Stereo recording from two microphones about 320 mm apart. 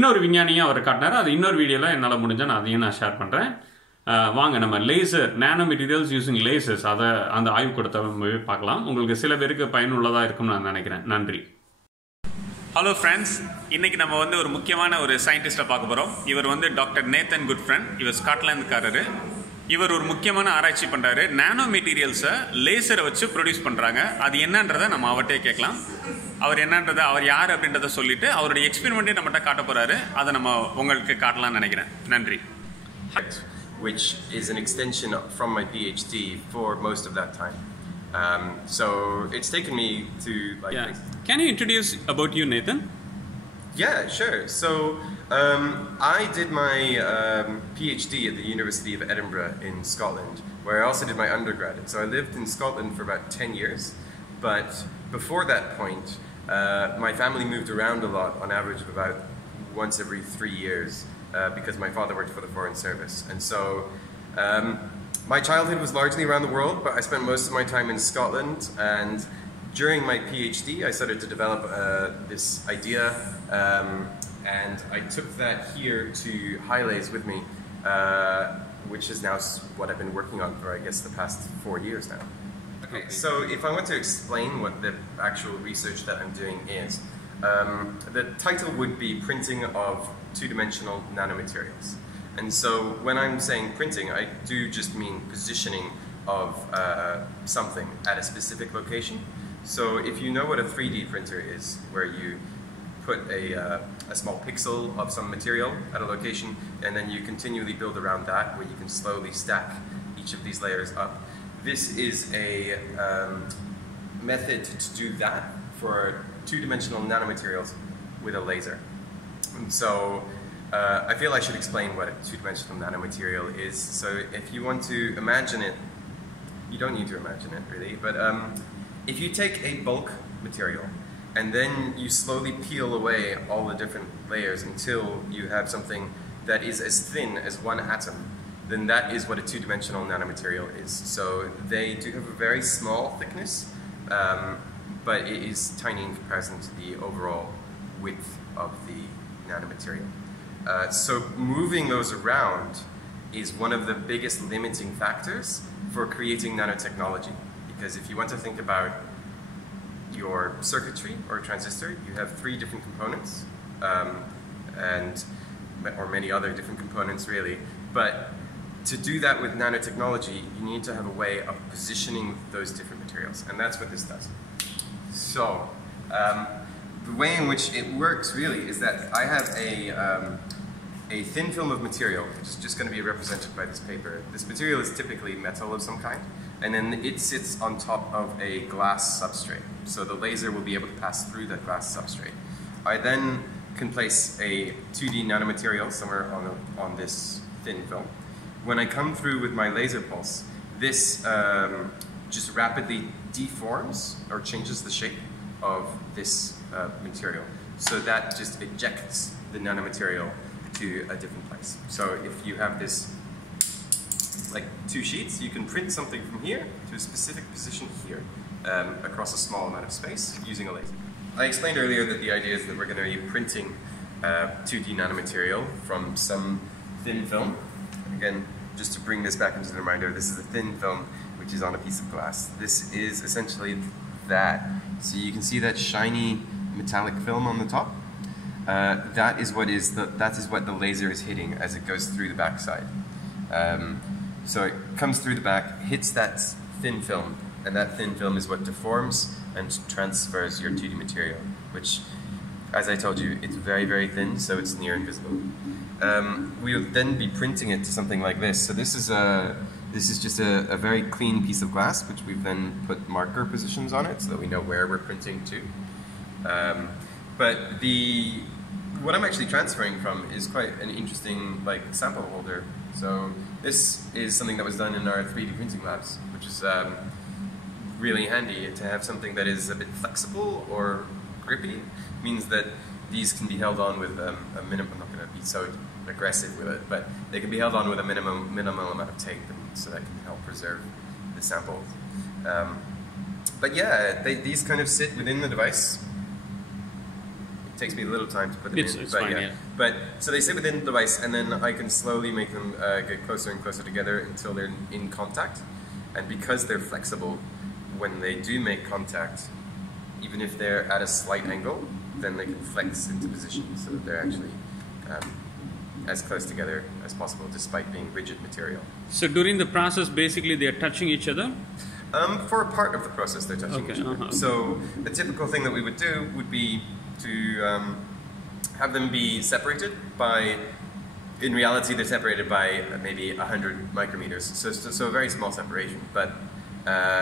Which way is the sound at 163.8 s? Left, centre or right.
Centre.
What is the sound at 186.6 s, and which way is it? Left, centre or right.
Speech, centre.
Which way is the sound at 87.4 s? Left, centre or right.
Centre.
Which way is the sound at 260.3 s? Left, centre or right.
Centre.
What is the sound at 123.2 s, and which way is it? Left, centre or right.
A man's voice, centre.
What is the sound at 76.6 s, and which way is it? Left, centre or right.
A man's voice, centre.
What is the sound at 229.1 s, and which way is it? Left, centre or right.
Speech, centre.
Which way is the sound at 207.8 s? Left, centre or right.
Centre.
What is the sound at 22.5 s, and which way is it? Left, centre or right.
A man's voice, centre.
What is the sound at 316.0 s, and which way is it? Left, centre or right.
Speech, centre.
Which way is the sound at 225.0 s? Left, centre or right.
Centre.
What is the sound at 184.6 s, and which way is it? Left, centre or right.
Speech, centre.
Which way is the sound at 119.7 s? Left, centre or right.
Centre.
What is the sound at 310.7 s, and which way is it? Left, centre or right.
Speech, centre.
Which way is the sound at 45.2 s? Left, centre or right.
Centre.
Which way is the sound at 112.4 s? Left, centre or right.
Centre.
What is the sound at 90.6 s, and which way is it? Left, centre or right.
Speech, centre.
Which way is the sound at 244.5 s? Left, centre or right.
Centre.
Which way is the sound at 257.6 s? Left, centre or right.
Centre.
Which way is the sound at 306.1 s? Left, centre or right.
Centre.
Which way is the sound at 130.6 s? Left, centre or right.
Centre.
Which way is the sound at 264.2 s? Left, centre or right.
Centre.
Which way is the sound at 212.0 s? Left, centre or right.
Centre.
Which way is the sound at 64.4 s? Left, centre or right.
Centre.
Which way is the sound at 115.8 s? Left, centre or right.
Centre.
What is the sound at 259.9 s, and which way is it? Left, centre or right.
Speech, left.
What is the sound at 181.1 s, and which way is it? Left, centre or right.
Speech, centre.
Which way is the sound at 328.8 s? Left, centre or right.
Centre.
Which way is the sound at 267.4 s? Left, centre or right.
Centre.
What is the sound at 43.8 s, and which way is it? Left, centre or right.
A man's voice, centre.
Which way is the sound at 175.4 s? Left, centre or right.
Centre.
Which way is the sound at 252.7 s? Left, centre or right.
Centre.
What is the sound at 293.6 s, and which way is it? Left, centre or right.
Speech, centre.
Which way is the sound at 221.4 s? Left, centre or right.
Centre.